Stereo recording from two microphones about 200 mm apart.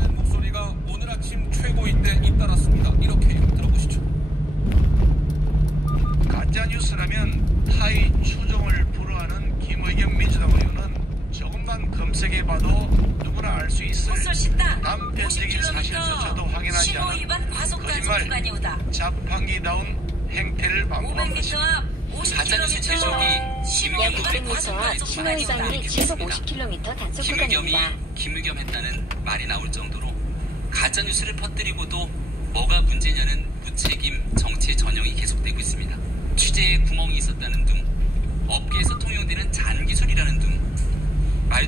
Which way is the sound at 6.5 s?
50° right (ahead or behind).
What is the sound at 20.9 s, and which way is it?
Vehicle, 50° right (ahead or behind).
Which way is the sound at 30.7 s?
50° right (ahead or behind).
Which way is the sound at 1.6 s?
50° right (ahead or behind).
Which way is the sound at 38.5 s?
50° right (ahead or behind).